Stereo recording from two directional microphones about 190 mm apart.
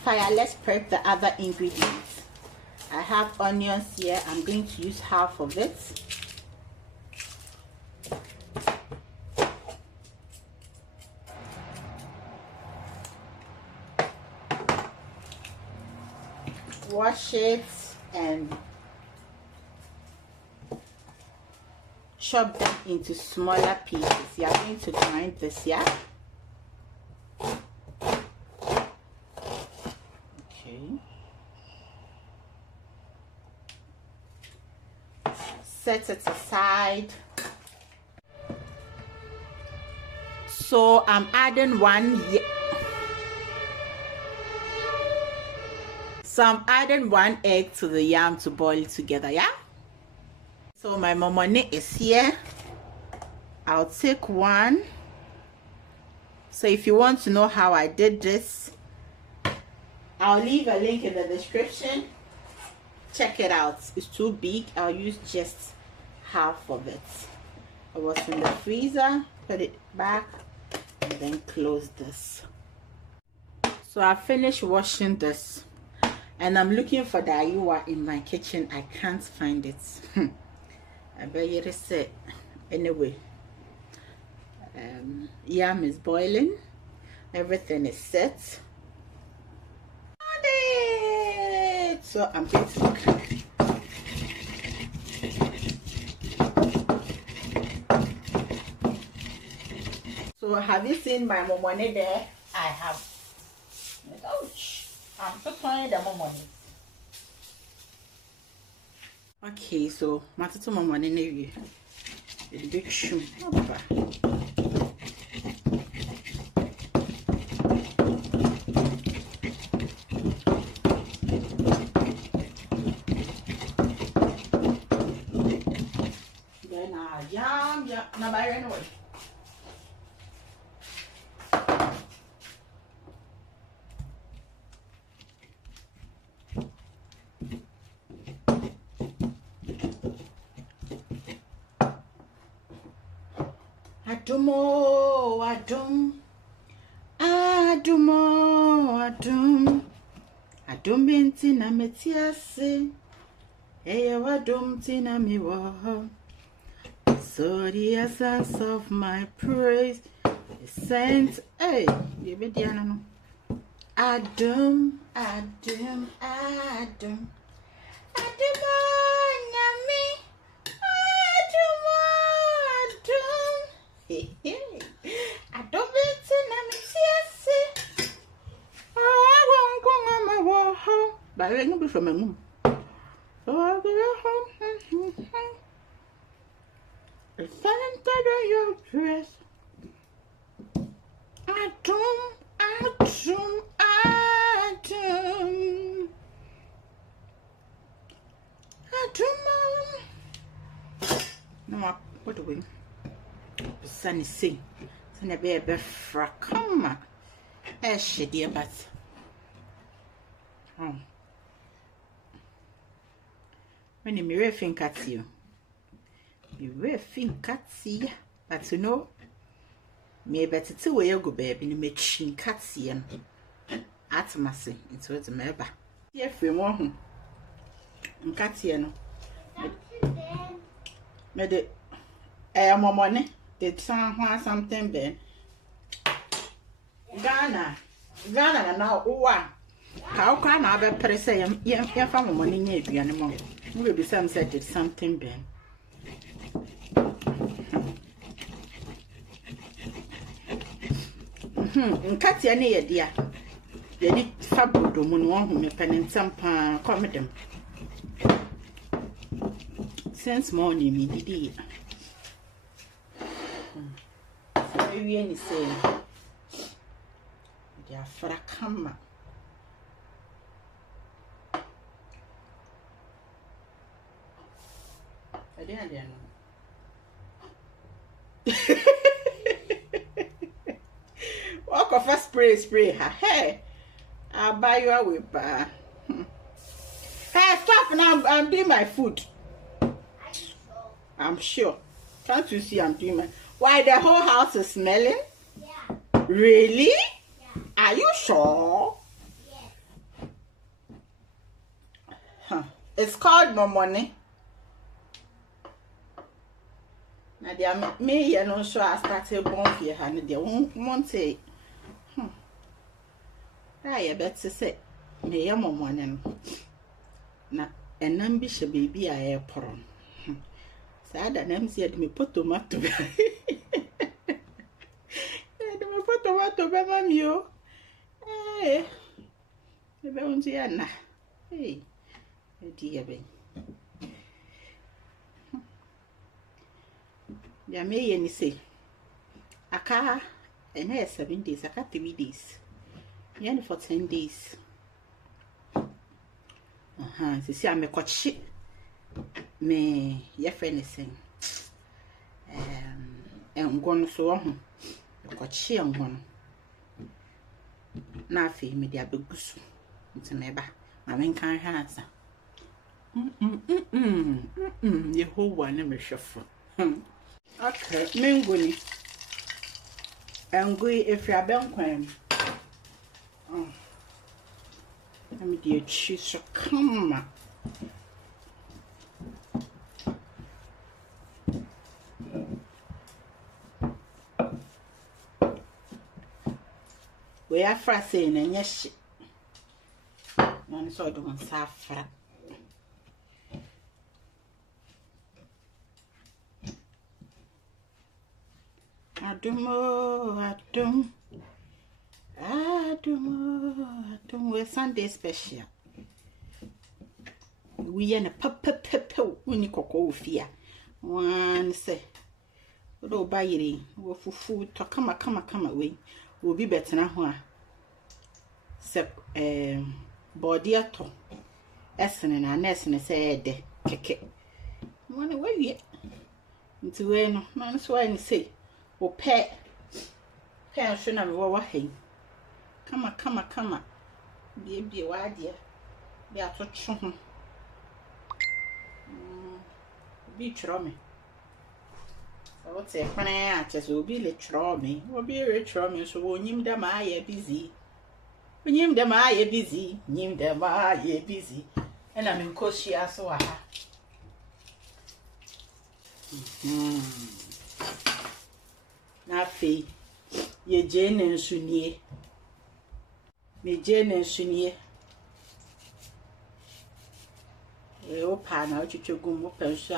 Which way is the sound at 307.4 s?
30° right (ahead or behind).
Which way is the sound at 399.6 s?
40° right (ahead or behind).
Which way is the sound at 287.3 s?
45° right (ahead or behind).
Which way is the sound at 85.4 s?
60° right (ahead or behind).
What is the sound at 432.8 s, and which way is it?
Speech, 35° right (ahead or behind).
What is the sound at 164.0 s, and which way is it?
Speech, 50° right (ahead or behind).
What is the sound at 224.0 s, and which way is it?
Speech, 55° right (ahead or behind).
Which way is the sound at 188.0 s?
50° right (ahead or behind).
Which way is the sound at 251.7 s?
50° right (ahead or behind).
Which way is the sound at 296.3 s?
45° right (ahead or behind).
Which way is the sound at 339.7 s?
45° right (ahead or behind).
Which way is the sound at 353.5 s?
50° right (ahead or behind).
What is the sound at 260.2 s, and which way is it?
Speech, 45° right (ahead or behind).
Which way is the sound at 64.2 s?
30° right (ahead or behind).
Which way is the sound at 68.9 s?
30° right (ahead or behind).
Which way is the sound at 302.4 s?
30° right (ahead or behind).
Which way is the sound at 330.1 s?
45° right (ahead or behind).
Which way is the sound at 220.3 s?
50° right (ahead or behind).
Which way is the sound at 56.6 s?
55° right (ahead or behind).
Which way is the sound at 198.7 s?
50° right (ahead or behind).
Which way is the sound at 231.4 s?
40° right (ahead or behind).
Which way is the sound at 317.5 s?
45° right (ahead or behind).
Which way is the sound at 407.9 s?
40° right (ahead or behind).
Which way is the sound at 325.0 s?
45° right (ahead or behind).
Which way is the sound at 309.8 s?
30° right (ahead or behind).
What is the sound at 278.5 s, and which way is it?
Laughter, 40° right (ahead or behind).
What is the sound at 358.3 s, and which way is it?
Speech, 50° right (ahead or behind).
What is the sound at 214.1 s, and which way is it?
Speech, 45° right (ahead or behind).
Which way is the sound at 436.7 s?
30° right (ahead or behind).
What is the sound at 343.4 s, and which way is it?
Speech, 45° right (ahead or behind).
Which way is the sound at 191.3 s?
50° right (ahead or behind).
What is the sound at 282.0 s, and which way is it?
Speech, 40° right (ahead or behind).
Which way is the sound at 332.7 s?
45° right (ahead or behind).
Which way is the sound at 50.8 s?
55° right (ahead or behind).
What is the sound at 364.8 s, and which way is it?
Speech, 60° right (ahead or behind).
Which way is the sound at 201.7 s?
45° right (ahead or behind).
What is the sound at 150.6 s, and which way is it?
Speech, 50° right (ahead or behind).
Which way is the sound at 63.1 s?
45° right (ahead or behind).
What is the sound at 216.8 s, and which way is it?
Speech, 50° right (ahead or behind).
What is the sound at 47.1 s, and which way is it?
Speech, 55° right (ahead or behind).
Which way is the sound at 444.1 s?
35° right (ahead or behind).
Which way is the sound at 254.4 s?
45° right (ahead or behind).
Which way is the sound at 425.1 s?
35° right (ahead or behind).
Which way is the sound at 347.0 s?
45° right (ahead or behind).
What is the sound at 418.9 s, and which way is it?
Speech, 40° right (ahead or behind).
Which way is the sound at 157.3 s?
50° right (ahead or behind).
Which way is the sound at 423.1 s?
40° right (ahead or behind).